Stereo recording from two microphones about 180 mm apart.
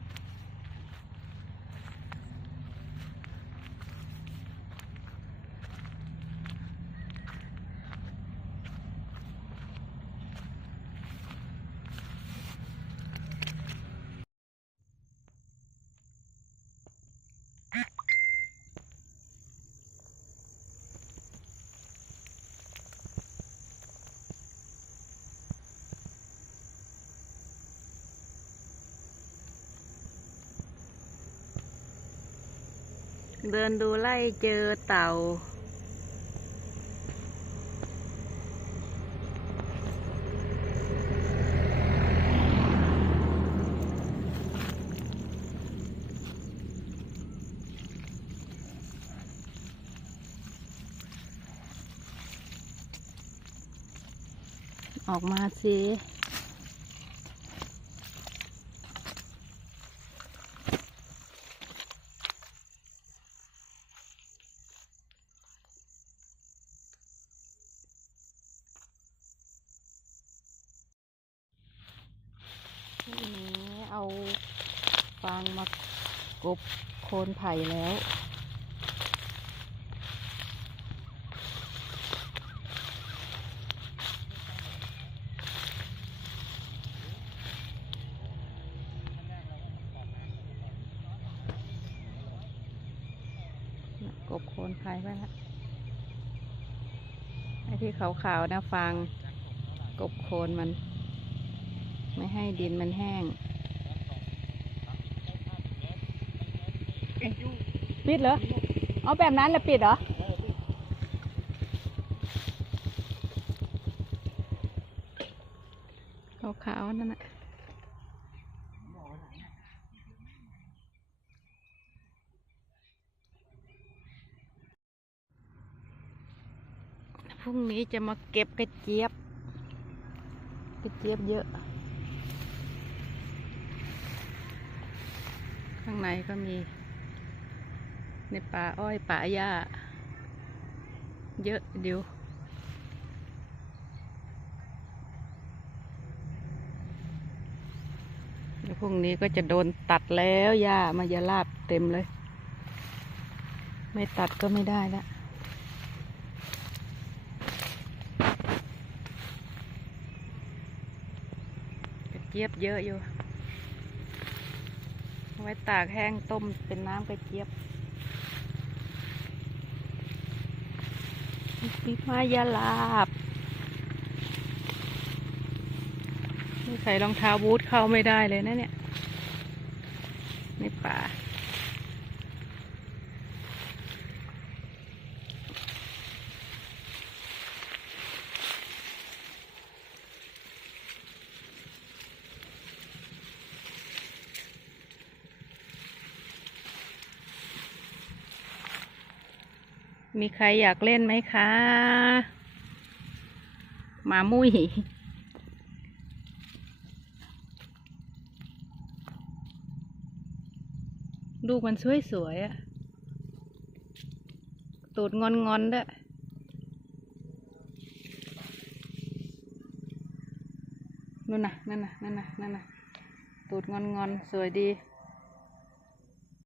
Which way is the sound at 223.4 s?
10° left (ahead or behind).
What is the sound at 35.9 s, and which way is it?
Vehicle, 25° right (ahead or behind).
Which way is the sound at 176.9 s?
10° left (ahead or behind).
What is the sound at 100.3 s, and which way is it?
Speech, centre (ahead or behind).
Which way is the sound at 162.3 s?
10° left (ahead or behind).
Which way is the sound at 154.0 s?
10° left (ahead or behind).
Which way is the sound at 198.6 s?
Centre (ahead or behind).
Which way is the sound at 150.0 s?
5° left (ahead or behind).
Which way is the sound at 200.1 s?
10° left (ahead or behind).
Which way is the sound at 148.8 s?
10° right (ahead or behind).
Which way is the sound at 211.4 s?
Centre (ahead or behind).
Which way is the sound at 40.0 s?
50° right (ahead or behind).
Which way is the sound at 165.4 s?
5° left (ahead or behind).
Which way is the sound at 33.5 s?
10° left (ahead or behind).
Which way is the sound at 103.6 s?
55° right (ahead or behind).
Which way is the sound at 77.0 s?
20° right (ahead or behind).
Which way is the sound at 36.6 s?
40° right (ahead or behind).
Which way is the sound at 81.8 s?
Centre (ahead or behind).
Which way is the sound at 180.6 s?
10° left (ahead or behind).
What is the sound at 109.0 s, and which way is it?
Speech, 10° right (ahead or behind).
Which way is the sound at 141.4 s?
10° left (ahead or behind).